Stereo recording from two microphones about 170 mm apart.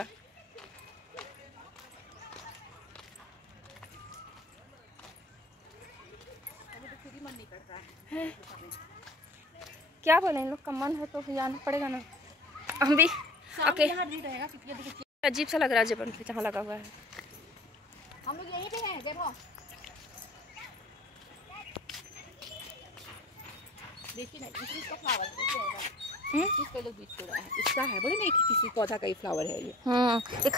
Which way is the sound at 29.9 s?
25° right (ahead or behind).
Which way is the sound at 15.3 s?
Centre (ahead or behind).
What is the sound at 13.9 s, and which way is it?
A woman's voice, 90° right.